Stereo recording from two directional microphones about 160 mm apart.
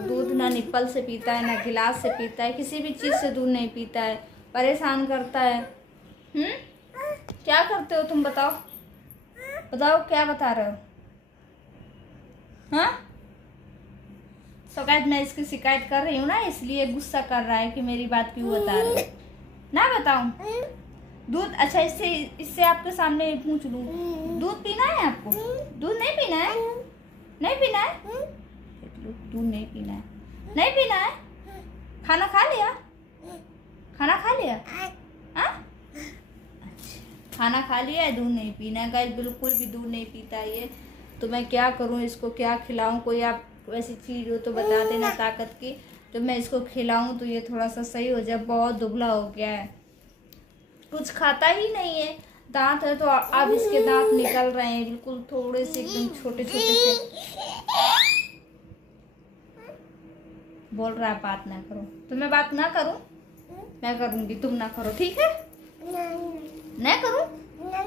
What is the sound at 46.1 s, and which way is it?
Speech, 15° left (ahead or behind).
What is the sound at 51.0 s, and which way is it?
A woman's voice, 15° left (ahead or behind).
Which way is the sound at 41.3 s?
10° left (ahead or behind).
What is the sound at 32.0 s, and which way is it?
A woman's voice, 20° left (ahead or behind).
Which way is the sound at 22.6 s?
15° left (ahead or behind).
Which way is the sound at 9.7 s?
15° left (ahead or behind).